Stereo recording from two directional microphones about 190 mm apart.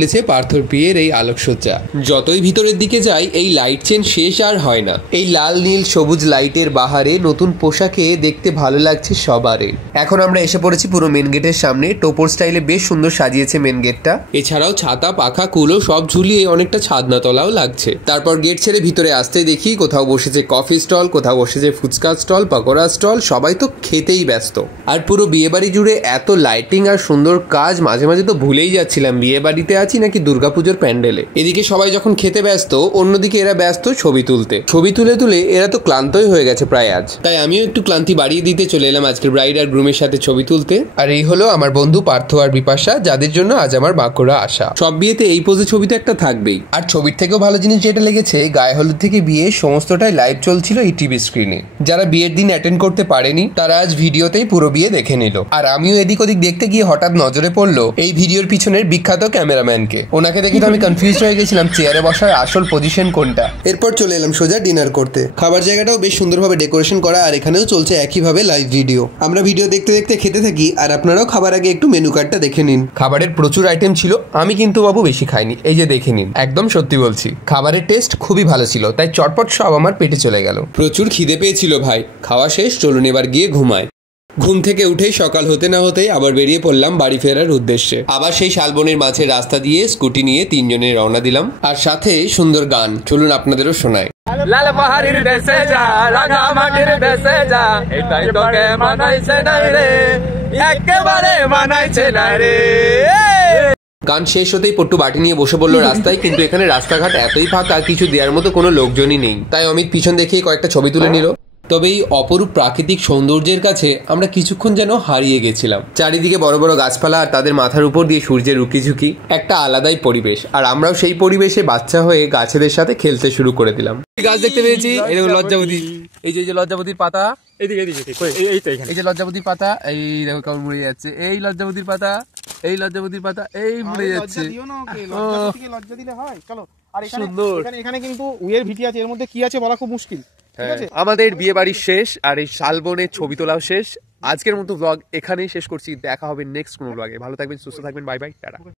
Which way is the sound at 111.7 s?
35° right (ahead or behind).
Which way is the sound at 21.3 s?
20° right (ahead or behind).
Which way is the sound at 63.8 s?
30° right (ahead or behind).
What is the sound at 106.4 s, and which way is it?
Speech, 10° right (ahead or behind).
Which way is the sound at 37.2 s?
35° right (ahead or behind).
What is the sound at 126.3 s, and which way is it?
Speech, 25° right (ahead or behind).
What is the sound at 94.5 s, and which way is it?
Chant, 10° right (ahead or behind).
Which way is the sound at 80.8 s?
30° right (ahead or behind).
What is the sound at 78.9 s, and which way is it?
Speech, 10° right (ahead or behind).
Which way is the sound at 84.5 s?
50° right (ahead or behind).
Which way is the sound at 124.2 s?
35° right (ahead or behind).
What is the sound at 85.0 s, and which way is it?
A man's voice, 45° right (ahead or behind).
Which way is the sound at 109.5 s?
25° right (ahead or behind).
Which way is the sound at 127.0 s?
10° right (ahead or behind).